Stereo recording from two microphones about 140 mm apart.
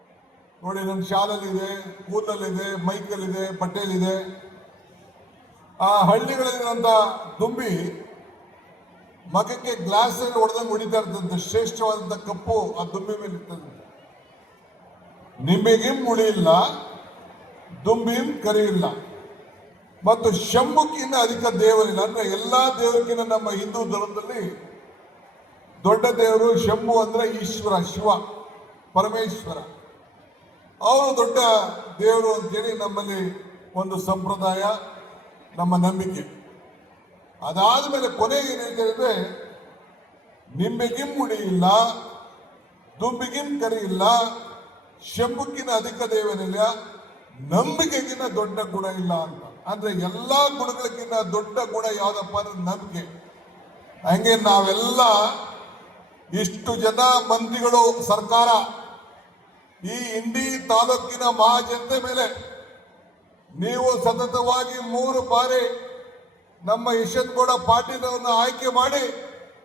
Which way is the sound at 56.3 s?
25° left (ahead or behind).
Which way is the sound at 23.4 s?
25° left (ahead or behind).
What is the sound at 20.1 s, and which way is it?
A man's voice, 25° left (ahead or behind).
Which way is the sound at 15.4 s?
25° left (ahead or behind).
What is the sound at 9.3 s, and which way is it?
A man's voice, 25° left (ahead or behind).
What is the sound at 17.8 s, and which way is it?
A man's voice, 25° left (ahead or behind).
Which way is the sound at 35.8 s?
25° left (ahead or behind).